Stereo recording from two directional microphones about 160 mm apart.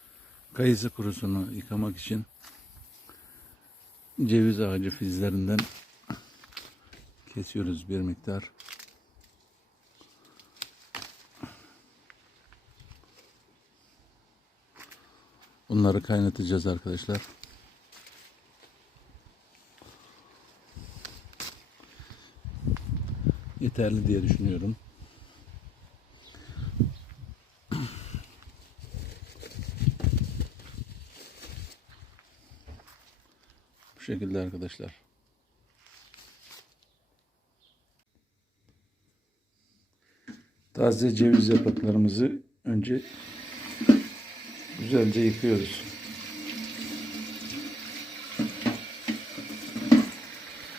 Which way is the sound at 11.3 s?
10° left (ahead or behind).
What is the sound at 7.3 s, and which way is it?
Speech, 15° left (ahead or behind).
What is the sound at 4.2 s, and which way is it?
Speech, 10° left (ahead or behind).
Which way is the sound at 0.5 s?
10° left (ahead or behind).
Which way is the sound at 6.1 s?
25° left (ahead or behind).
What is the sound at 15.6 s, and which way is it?
A man's voice, 30° left (ahead or behind).